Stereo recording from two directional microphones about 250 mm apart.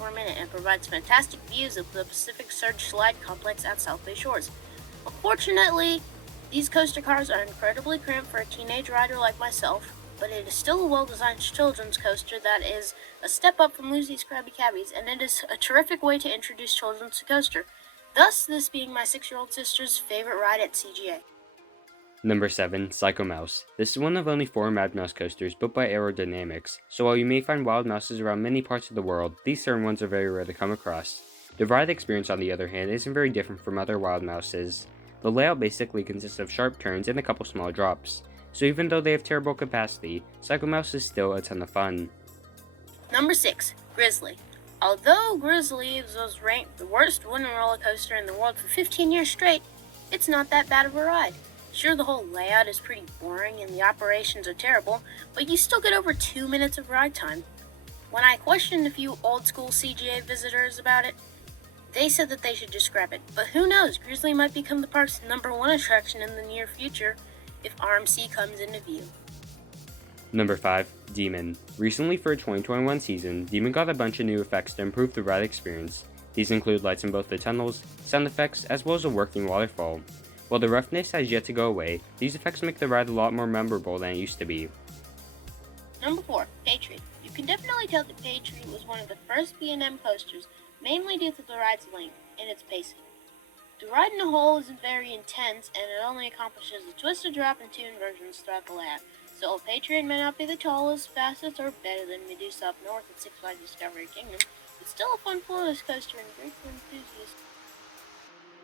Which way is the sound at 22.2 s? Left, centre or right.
Centre.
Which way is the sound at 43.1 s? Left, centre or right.
Right.